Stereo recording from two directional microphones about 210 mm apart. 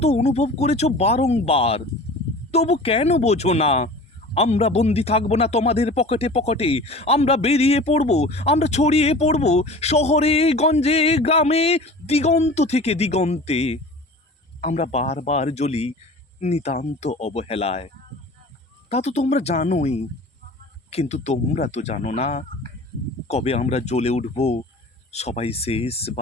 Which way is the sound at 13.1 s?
30° left (ahead or behind).